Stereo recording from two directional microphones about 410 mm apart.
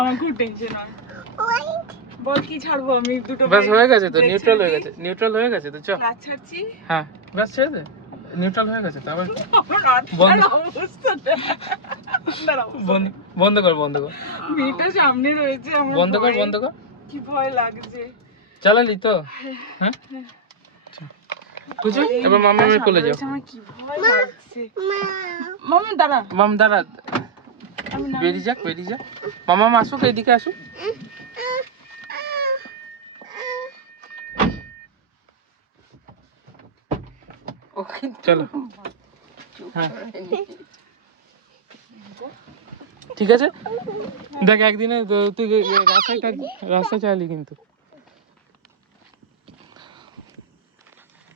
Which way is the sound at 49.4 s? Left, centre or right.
Centre.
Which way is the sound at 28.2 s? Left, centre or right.
Centre.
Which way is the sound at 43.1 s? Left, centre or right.
Centre.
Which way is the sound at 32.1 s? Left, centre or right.
Right.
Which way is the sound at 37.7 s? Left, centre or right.
Centre.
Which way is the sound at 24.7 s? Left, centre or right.
Centre.